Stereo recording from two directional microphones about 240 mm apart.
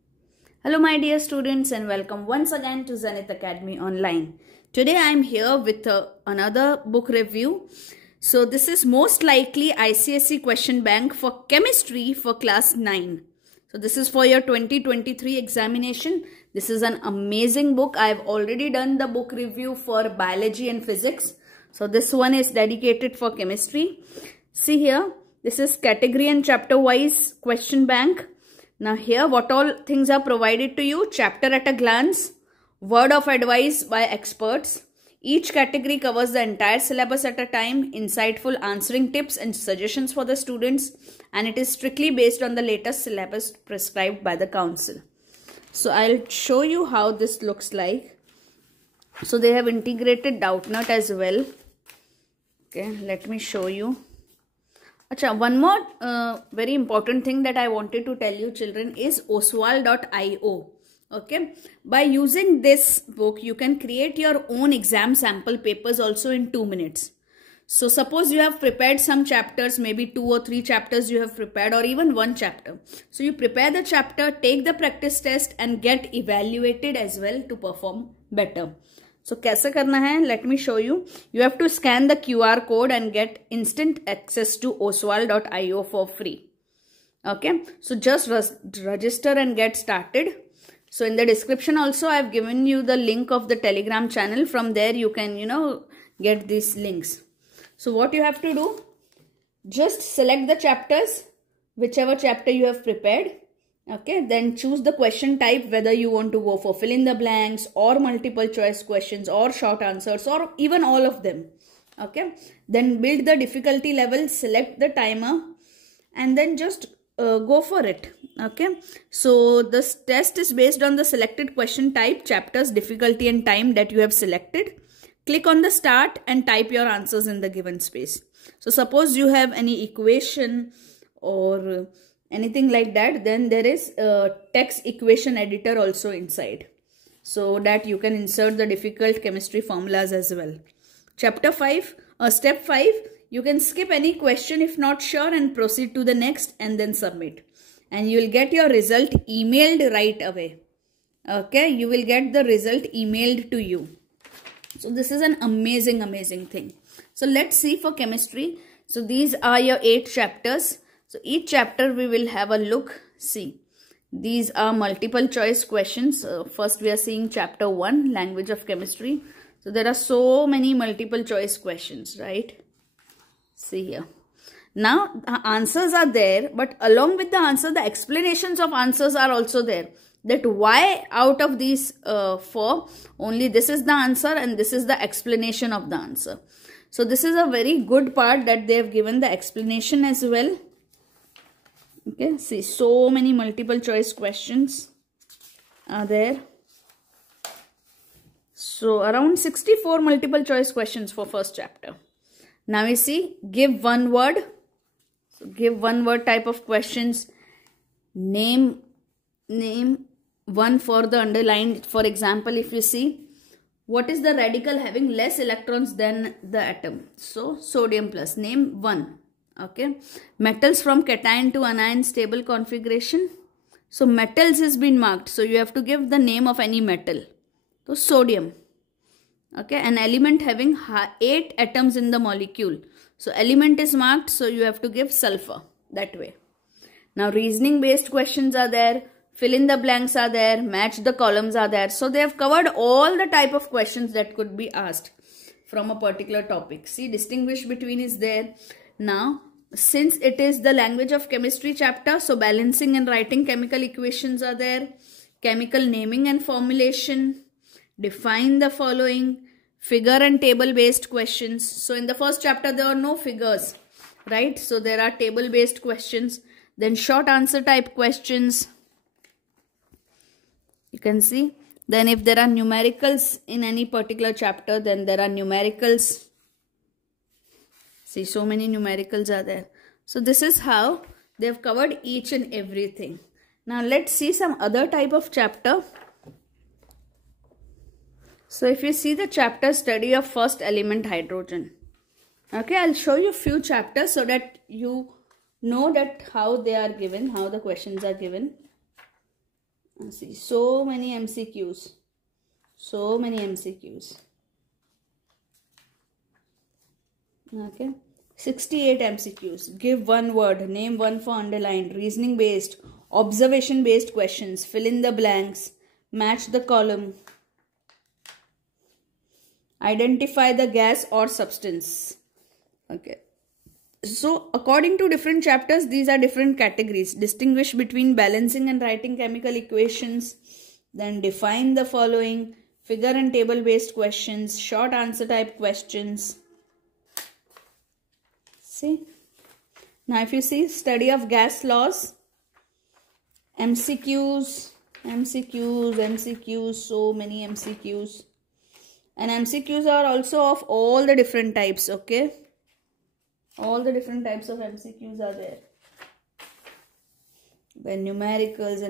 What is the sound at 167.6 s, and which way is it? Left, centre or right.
Speech, centre.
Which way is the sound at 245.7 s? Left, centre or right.
Left.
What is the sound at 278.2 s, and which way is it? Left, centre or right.
Speech, left.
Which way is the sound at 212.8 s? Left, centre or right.
Left.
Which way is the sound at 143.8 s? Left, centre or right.
Right.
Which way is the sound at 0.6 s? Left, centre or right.
Centre.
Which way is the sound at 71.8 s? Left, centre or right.
Left.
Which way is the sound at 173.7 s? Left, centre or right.
Centre.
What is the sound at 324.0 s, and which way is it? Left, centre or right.
A woman's voice, right.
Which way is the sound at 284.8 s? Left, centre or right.
Right.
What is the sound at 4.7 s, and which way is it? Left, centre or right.
A woman's voice, left.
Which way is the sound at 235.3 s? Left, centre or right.
Left.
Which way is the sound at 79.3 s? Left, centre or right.
Centre.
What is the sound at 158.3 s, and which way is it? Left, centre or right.
A woman's voice, centre.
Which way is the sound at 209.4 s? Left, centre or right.
Left.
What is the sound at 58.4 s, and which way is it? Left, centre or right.
A woman's voice, left.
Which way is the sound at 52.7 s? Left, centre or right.
Centre.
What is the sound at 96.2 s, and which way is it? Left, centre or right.
A woman's voice, right.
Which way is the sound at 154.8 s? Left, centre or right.
Right.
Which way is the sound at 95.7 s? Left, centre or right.
Centre.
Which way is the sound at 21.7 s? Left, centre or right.
Centre.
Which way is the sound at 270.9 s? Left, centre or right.
Left.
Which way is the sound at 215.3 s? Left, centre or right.
Left.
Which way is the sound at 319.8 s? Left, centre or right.
Right.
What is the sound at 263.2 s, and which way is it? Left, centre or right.
A woman's voice, left.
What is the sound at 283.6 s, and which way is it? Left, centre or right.
A woman's voice, centre.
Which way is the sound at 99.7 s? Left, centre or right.
Right.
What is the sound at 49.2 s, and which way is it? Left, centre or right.
Speech, centre.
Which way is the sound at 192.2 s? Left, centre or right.
Right.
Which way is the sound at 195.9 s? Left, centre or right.
Right.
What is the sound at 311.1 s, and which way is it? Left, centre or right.
Speech, right.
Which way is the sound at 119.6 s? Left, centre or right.
Right.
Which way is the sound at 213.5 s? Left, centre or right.
Left.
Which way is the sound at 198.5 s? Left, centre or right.
Centre.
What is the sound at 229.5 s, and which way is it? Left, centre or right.
A woman's voice, left.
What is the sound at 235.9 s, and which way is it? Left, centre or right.
Speech, centre.